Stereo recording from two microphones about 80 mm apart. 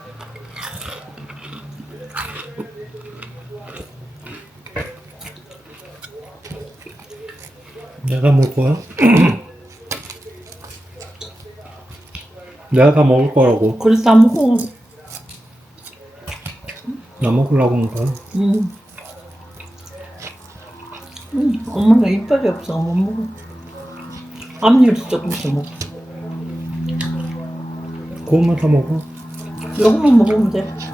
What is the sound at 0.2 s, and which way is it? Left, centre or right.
Biting, centre.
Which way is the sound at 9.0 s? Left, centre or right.
Right.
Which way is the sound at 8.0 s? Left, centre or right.
Centre.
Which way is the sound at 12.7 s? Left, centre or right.
Centre.